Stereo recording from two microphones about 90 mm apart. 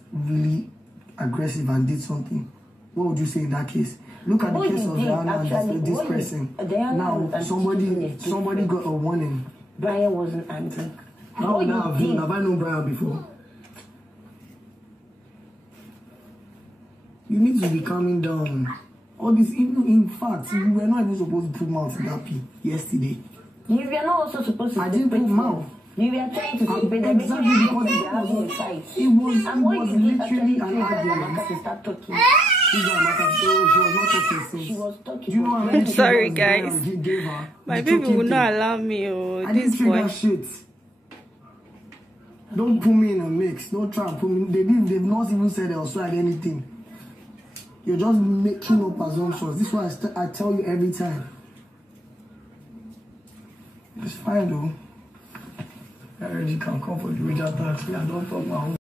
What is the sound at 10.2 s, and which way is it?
Speech, 5° left (ahead or behind).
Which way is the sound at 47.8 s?
10° left (ahead or behind).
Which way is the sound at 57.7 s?
15° left (ahead or behind).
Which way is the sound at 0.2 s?
10° left (ahead or behind).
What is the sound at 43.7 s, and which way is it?
Speech, 5° right (ahead or behind).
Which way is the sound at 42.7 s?
10° left (ahead or behind).